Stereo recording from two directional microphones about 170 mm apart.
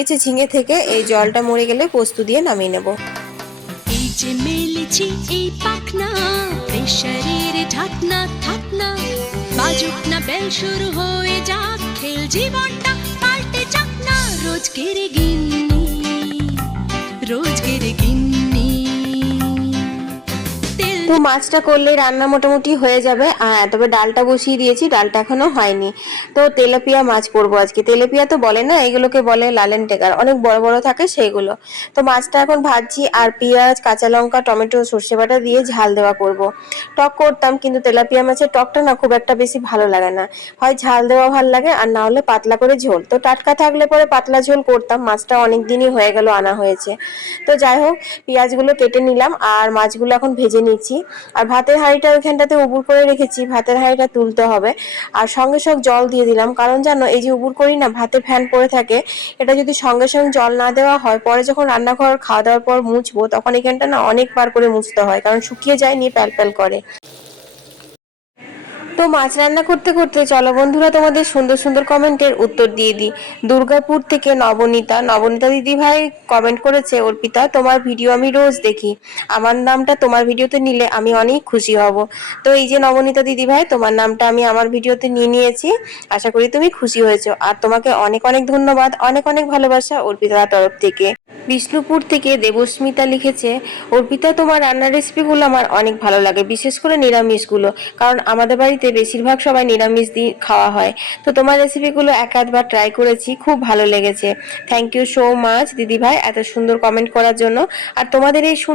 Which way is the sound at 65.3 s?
20° left (ahead or behind).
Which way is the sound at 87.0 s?
25° left (ahead or behind).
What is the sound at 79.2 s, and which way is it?
Speech, 25° left (ahead or behind).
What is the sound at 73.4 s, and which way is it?
Speech, 20° left (ahead or behind).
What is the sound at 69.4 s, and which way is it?
Speech, 25° left (ahead or behind).